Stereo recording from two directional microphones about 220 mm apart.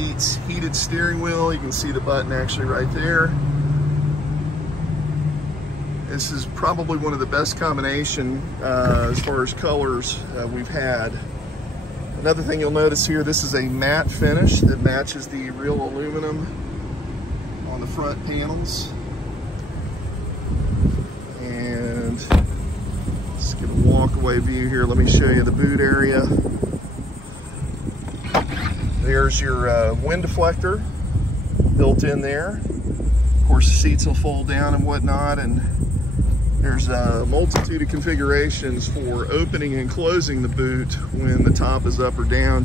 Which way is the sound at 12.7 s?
10° right (ahead or behind).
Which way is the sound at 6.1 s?
5° right (ahead or behind).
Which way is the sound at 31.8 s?
5° right (ahead or behind).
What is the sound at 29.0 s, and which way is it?
Speech, 10° right (ahead or behind).